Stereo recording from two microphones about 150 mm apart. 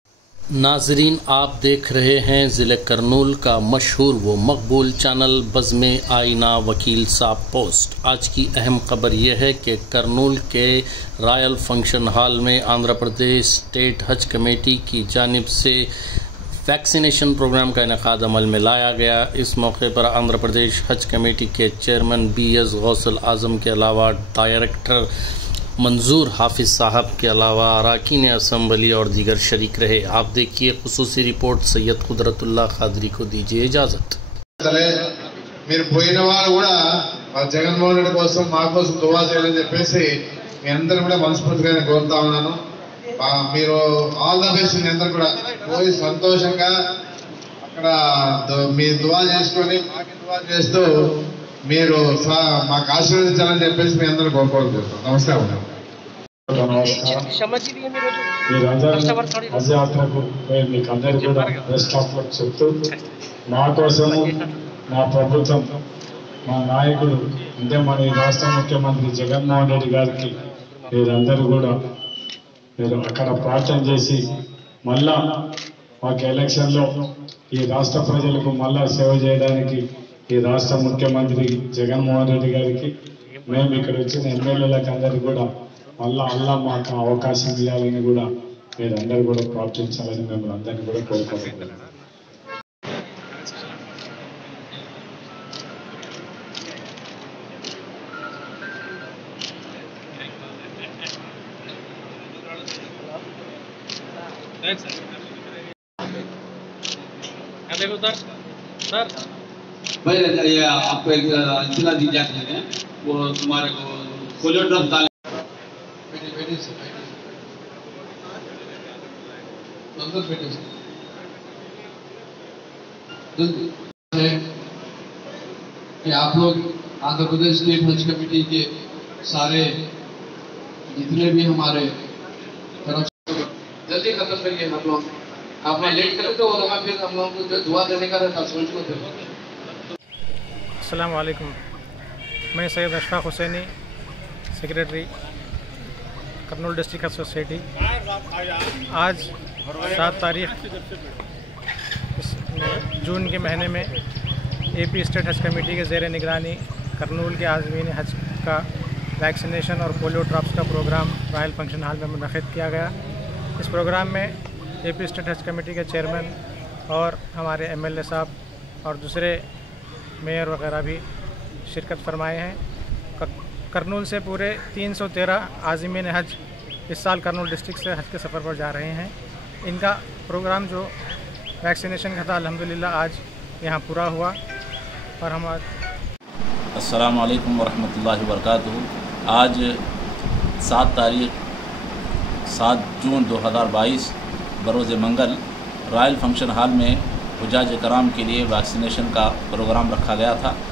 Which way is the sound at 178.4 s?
5° right (ahead or behind).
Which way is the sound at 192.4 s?
Centre (ahead or behind).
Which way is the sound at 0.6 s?
30° right (ahead or behind).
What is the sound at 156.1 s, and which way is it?
Speech, 10° right (ahead or behind).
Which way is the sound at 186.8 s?
Centre (ahead or behind).